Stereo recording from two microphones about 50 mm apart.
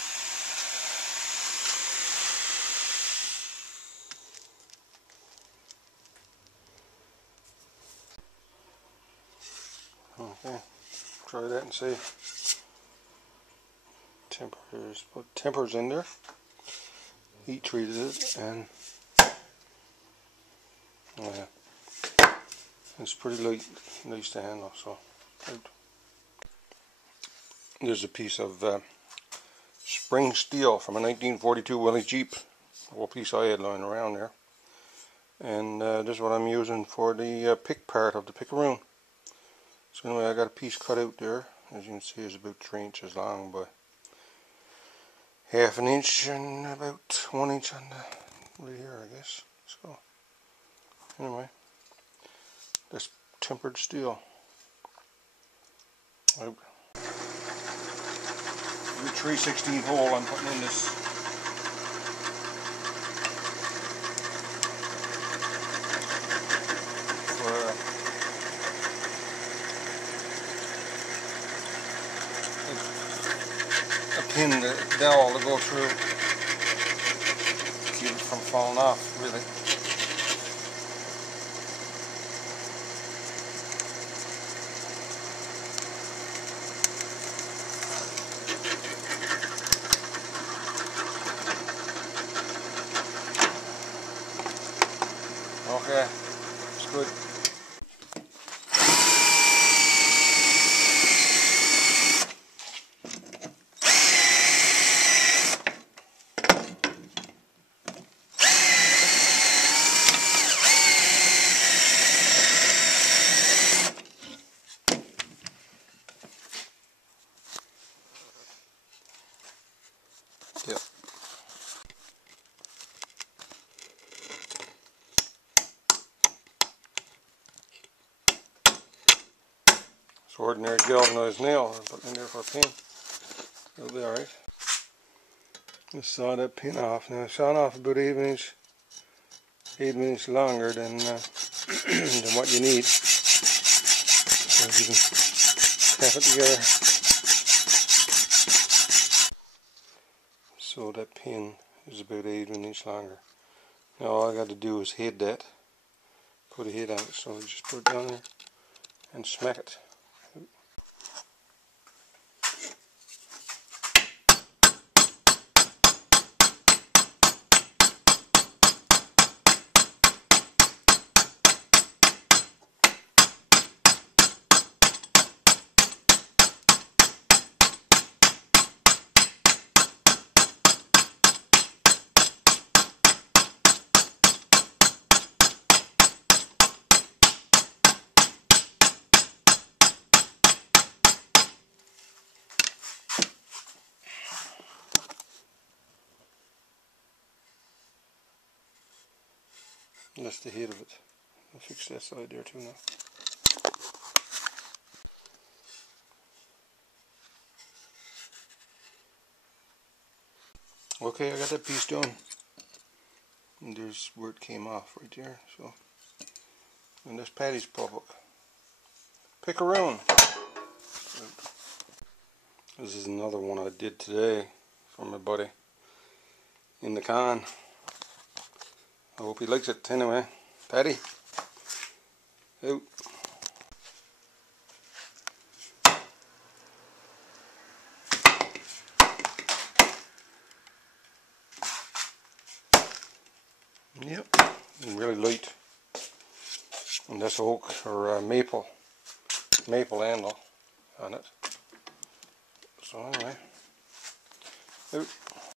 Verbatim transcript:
Okay, try that and see. Tempers, put tempers in there. Heat treated it, and yeah, it's pretty light, nice to handle. So there's a piece of uh, spring steel from a nineteen forty-two Willys Jeep, a little piece I had lying around there, and uh, this is what I'm using for the uh, pick part of the pickaroon. So anyway, I got a piece cut out there. As you can see, it's about three inches long by half an inch and about one inch on the right here, I guess. So anyway, that's tempered steel. Right. The three sixteenth hole I'm putting in this for pin the dowel to go through, keep it from falling off, really. Okay, it's good. Yep. It's ordinary galvanized nail I'm putting in there for a pin. It'll be alright. Just saw that pin off. Now it's sawn off about eight inch, eight inch longer than uh, than what you need. So you can tap it together. So that pin is about eight inch longer. Now all I got to do is head that, put a head on it. So I just put it down there and smack it. That's the head of it. I'll fix that side there too now. Okay, I got that piece done. And there's where it came off right there. So, and that's Paddy's product. Pickaroon. This is another one I did today for my buddy in the con. I hope he likes it anyway. Paddy, out. Yep, and really light. And that's oak or uh, maple, maple handle on it. So anyway, out.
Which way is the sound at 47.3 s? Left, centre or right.
Centre.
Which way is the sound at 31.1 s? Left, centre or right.
Centre.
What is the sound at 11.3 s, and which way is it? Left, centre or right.
Speech, centre.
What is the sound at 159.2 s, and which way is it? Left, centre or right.
Speech, centre.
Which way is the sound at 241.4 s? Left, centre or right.
Centre.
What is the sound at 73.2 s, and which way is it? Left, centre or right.
Wood, centre.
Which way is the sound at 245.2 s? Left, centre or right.
Centre.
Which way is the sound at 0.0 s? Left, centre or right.
Centre.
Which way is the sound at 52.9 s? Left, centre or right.
Centre.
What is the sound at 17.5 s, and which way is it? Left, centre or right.
Speech, right.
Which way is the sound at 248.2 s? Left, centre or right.
Right.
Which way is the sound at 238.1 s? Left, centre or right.
Centre.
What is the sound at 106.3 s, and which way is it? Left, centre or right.
Dishes, centre.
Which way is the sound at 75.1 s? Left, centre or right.
Centre.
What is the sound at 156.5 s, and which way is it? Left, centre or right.
Speech, centre.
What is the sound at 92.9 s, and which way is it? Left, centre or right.
Wood, centre.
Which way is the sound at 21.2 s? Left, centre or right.
Centre.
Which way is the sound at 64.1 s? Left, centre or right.
Centre.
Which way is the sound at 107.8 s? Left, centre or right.
Centre.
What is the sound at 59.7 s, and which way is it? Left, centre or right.
Speech, centre.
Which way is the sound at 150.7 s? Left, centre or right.
Centre.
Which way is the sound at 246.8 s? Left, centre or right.
Centre.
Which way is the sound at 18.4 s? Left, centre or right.
Right.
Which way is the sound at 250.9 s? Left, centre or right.
Centre.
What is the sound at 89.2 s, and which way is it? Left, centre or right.
Coin, centre.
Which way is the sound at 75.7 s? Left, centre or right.
Centre.